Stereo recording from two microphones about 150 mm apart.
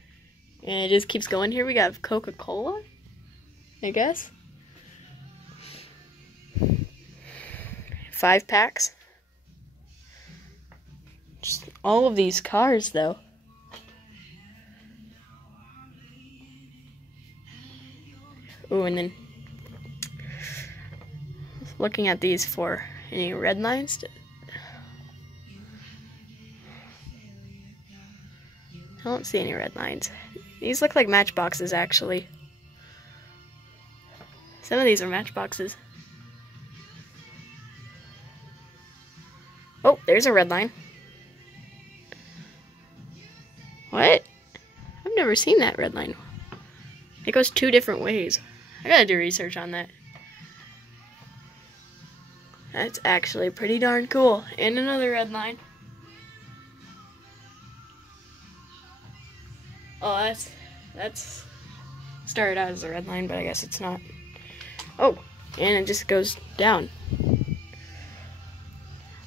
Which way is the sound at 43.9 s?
15° left (ahead or behind).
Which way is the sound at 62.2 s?
Centre (ahead or behind).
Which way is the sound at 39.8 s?
15° left (ahead or behind).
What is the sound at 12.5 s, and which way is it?
Speech, 25° left (ahead or behind).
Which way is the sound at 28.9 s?
25° left (ahead or behind).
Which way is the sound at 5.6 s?
40° left (ahead or behind).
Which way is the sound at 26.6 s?
15° left (ahead or behind).